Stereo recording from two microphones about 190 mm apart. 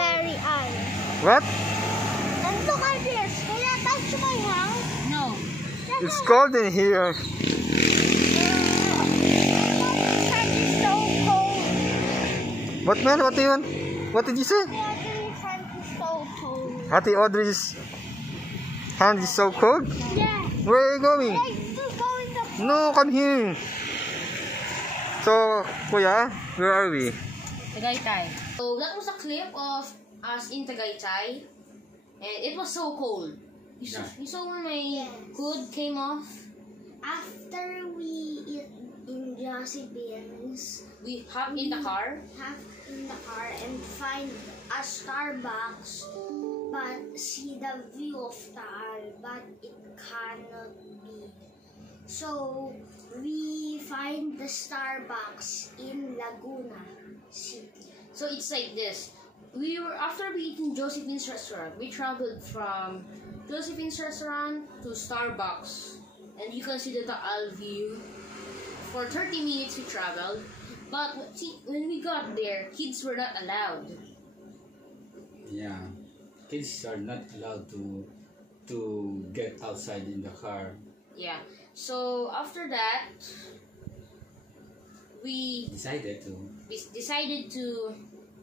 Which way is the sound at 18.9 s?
10° left (ahead or behind).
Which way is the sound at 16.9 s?
10° left (ahead or behind).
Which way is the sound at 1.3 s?
10° left (ahead or behind).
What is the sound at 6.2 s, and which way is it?
Speech, 5° left (ahead or behind).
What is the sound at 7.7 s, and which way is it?
Chainsaw, 60° left (ahead or behind).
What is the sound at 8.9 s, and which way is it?
Vehicle, 5° left (ahead or behind).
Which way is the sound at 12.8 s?
5° left (ahead or behind).